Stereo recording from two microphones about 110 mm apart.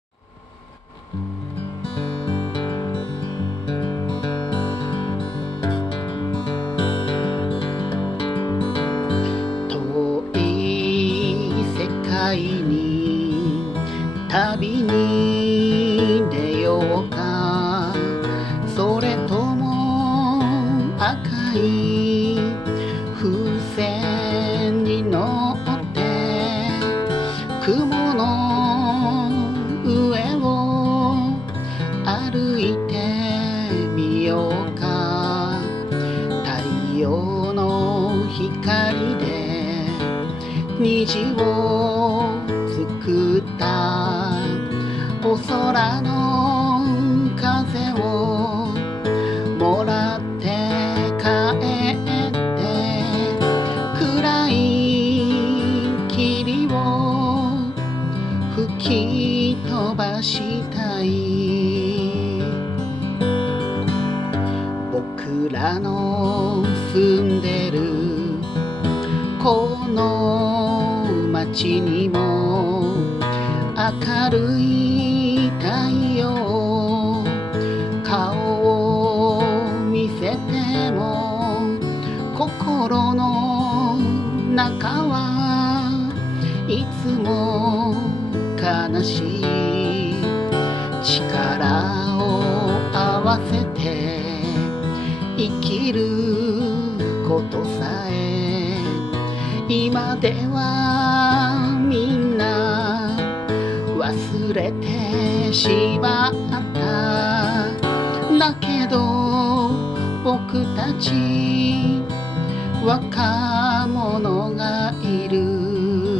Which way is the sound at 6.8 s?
45° left (ahead or behind).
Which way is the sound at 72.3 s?
5° left (ahead or behind).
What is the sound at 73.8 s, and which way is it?
Music, 5° left (ahead or behind).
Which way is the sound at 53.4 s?
35° left (ahead or behind).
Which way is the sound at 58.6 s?
5° left (ahead or behind).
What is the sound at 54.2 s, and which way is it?
Music, 5° left (ahead or behind).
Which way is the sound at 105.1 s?
5° left (ahead or behind).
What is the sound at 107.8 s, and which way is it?
Music, 40° left (ahead or behind).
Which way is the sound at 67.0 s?
50° left (ahead or behind).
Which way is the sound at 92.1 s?
45° left (ahead or behind).